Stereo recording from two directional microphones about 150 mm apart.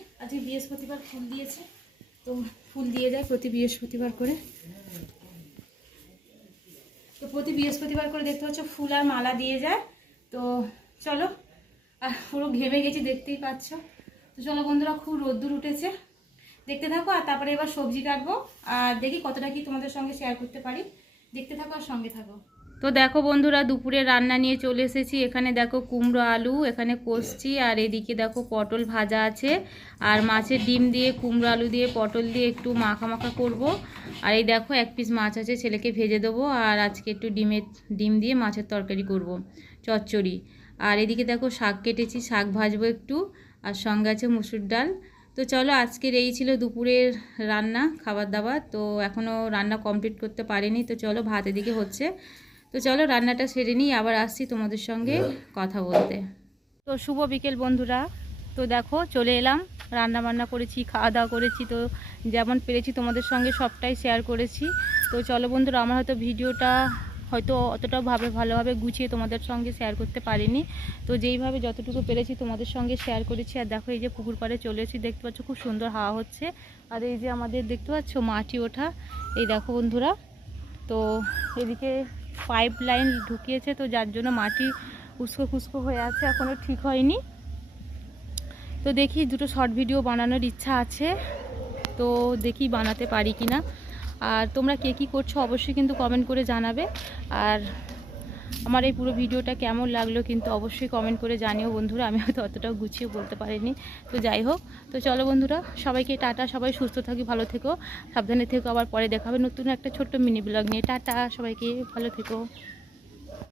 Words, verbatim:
আজকে বৃহস্পতিবার ফুল দিয়েছে, তো ফুল দিয়ে যায় প্রতি বৃহস্পতিবার করে। তো প্রতি বৃহস্পতিবার করে দেখতে হচ্ছে ফুল আর মালা দিয়ে যায়। তো চলো, আর পুরো ঘেমে গেছি দেখতেই পাচ্ছ। তো চলো বন্ধুরা, খুব রোদ্দুর উঠেছে, দেখতে থাকো। আর তারপরে এবার সবজি কাটবো, আর দেখি কতটা কি তোমাদের সঙ্গে শেয়ার করতে পারি। দেখতে থাকো আর সঙ্গে থাকো। তো দেখো বন্ধুরা, দুপুরে রান্না নিয়ে চলে এসেছি। এখানে দেখো কুমড়ো আলু এখানে কষছি, আর এদিকে দেখো পটল ভাজা আছে, আর মাছের ডিম দিয়ে কুমড়ো আলু দিয়ে পটল দিয়ে একটু মাখা মাখা করব। আর এই দেখো এক পিস মাছ আছে, ছেলেকে ভেজে দেবো। আর আজকে একটু ডিমের ডিম দিয়ে মাছের তরকারি করব, চচ্চড়ি। আর এদিকে দেখো শাক কেটেছি, শাক ভাজবো একটু, আর সঙ্গে আছে মুসুর ডাল। তো চলো, আজকের এই ছিল দুপুরের রান্না, খাবার দাবার। তো এখনও রান্না কমপ্লিট করতে পারিনি। তো চলো, ভাত এদিকে হচ্ছে। তো চলো রান্নাটা সেরে নিই, আবার আসছি তোমাদের সঙ্গে কথা বলতে। তো শুভ বিকেল বন্ধুরা। তো দেখো চলে এলাম, রান্না বান্না করেছি, খাওয়া দাওয়া করেছি। তো যেমন পেরেছি তোমাদের সঙ্গে সবটাই শেয়ার করেছি। তো চলো বন্ধুরা, আমার হয়তো ভিডিওটা হয়তো অতটাভাবে ভালোভাবে গুছিয়ে তোমাদের সঙ্গে শেয়ার করতে পারিনি। তো যেইভাবে যতটুকু পেরেছি তোমাদের সঙ্গে শেয়ার করেছি। আর দেখো এই যে পুকুর পাড়ে চলে এসেছি, দেখতে পাচ্ছ খুব সুন্দর হাওয়া হচ্ছে। আর এই যে আমাদের দেখতে পাচ্ছ মাটি ওঠা, এই দেখো বন্ধুরা। তো এদিকে পাইপ লাইন ঢুকিয়েছে, তো যার জন্য মাটি উস্কো খুস্কো হয়ে আছে, এখনও ঠিক হয়নি। তো দেখি দুটো শর্ট ভিডিও বানানোর ইচ্ছা আছে, তো দেখি বানাতে পারি কি না। আর তোমরা কে কী করছো অবশ্যই কিন্তু কমেন্ট করে জানাবে। আর আমার এই পুরো ভিডিওটা কেমন লাগলো কিন্তু অবশ্যই কমেন্ট করে জানিও বন্ধুরা। আমি হয়তো অতটাও গুছিয়ে বলতে পারিনি। তো যাই হোক, তো চলো বন্ধুরা, সবাইকে টাটা। সবাই সুস্থ থাকি, ভালো থেকো, সাবধানে থেকো। আবার পরে দেখা হবে নতুন একটা ছোট্ট মিনি ব্লগ নিয়ে। টাটা, সবাইকে ভালো থেকো।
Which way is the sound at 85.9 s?
15° left (ahead or behind).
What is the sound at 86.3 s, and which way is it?
Speech, centre (ahead or behind).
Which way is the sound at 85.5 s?
5° right (ahead or behind).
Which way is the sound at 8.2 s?
20° left (ahead or behind).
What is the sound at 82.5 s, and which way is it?
Speech, 10° left (ahead or behind).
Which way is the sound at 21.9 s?
10° left (ahead or behind).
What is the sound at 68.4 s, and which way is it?
Speech, 15° left (ahead or behind).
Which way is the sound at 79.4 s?
10° right (ahead or behind).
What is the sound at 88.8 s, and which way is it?
Speech, 15° left (ahead or behind).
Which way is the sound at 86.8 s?
15° left (ahead or behind).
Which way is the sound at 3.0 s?
75° left (ahead or behind).